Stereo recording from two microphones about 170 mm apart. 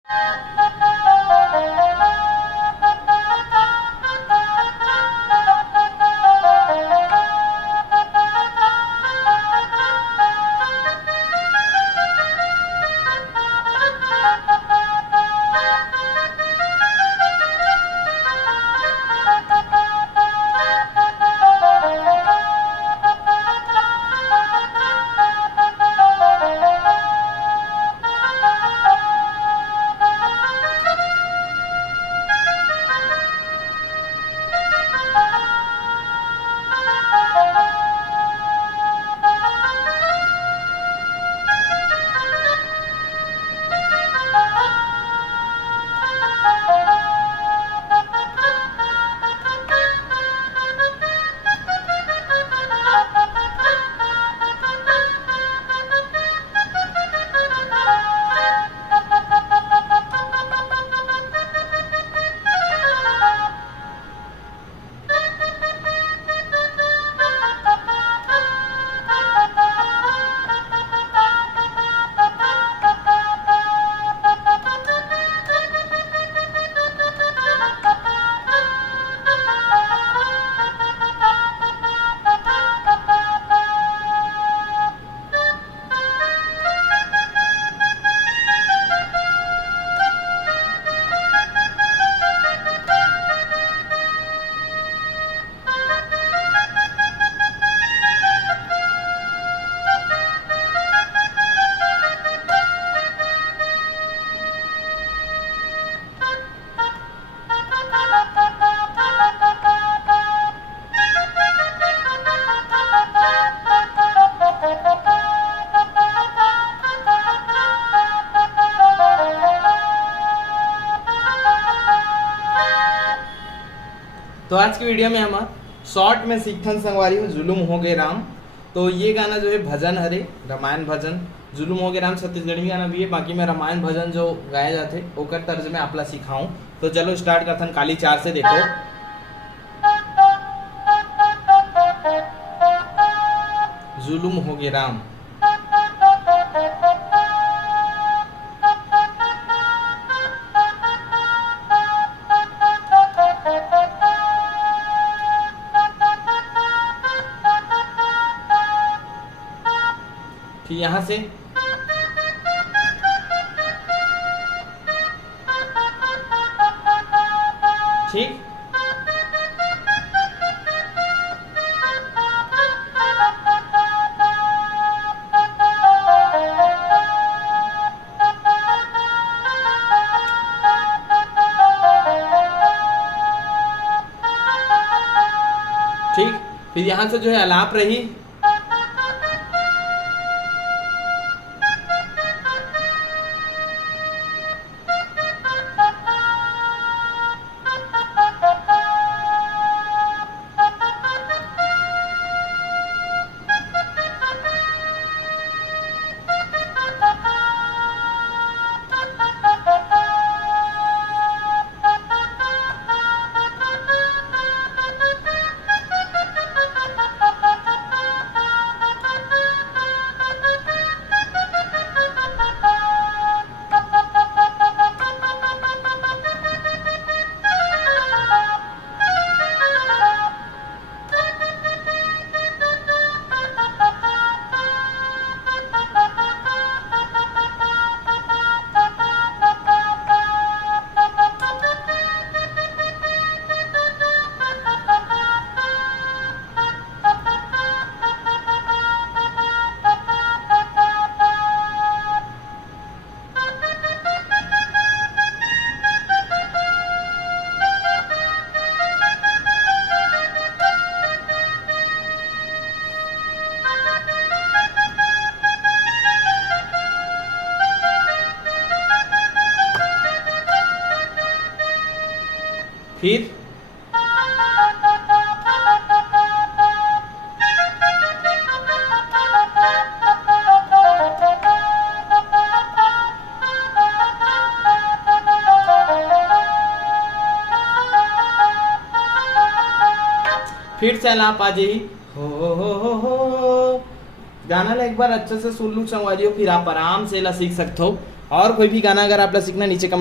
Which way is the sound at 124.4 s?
25° left (ahead or behind).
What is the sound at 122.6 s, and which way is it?
Music, 5° right (ahead or behind).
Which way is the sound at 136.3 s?
35° left (ahead or behind).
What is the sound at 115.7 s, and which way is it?
Music, 5° right (ahead or behind).